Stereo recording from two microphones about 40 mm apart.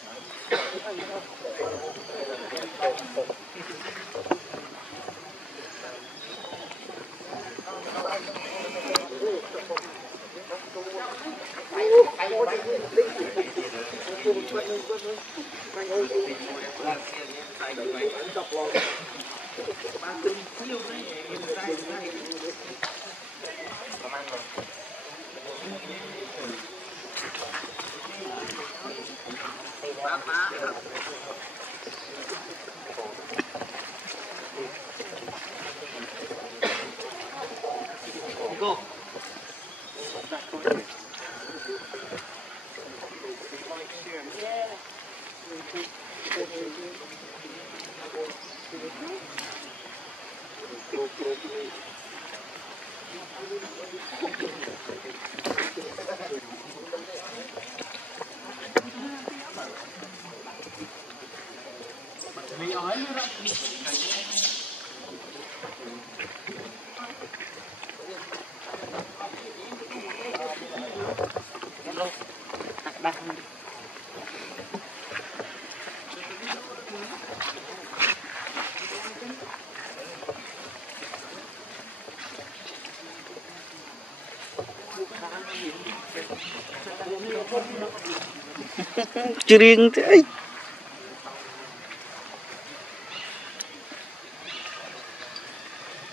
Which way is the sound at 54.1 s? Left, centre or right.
Right.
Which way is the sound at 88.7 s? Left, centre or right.
Right.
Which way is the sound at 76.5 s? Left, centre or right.
Right.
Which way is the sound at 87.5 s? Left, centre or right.
Left.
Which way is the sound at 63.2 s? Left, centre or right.
Left.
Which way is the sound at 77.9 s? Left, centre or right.
Right.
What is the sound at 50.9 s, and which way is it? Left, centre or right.
Speech, right.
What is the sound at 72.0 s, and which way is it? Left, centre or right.
Boat, right.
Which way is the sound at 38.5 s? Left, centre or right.
Right.